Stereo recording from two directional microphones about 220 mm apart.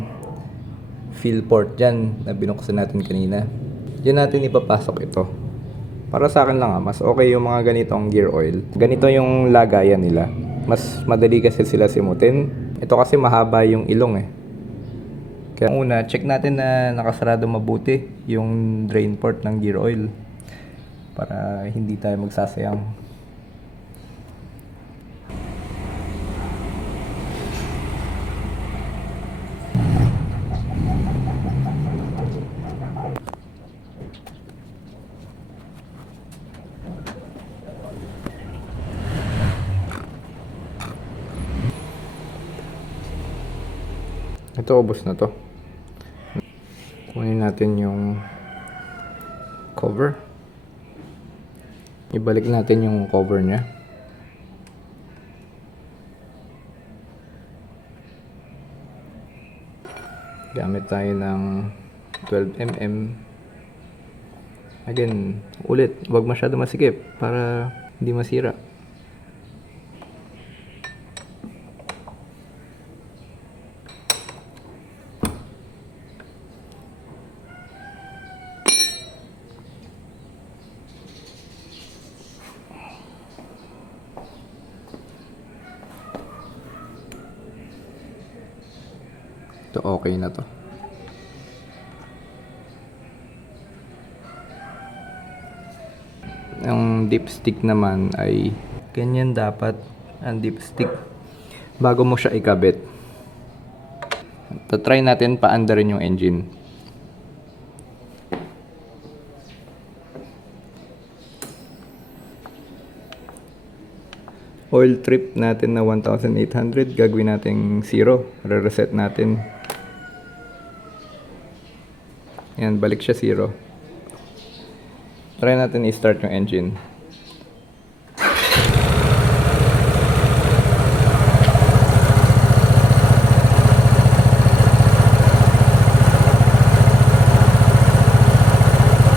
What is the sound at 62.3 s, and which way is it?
Cutlery, 5° left (ahead or behind).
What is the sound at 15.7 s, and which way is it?
Speech, 5° right (ahead or behind).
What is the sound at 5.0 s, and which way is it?
Speech, 10° right (ahead or behind).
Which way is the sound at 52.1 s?
10° left (ahead or behind).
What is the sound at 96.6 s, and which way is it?
A man's voice, centre (ahead or behind).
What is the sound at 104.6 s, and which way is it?
Speech, centre (ahead or behind).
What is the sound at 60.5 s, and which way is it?
Speech, 10° left (ahead or behind).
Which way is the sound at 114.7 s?
5° left (ahead or behind).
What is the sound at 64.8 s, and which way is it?
Speech, 10° left (ahead or behind).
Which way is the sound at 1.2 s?
10° right (ahead or behind).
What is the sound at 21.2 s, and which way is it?
Speech, 10° right (ahead or behind).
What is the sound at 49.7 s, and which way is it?
Speech, centre (ahead or behind).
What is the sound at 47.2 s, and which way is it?
Speech, 10° left (ahead or behind).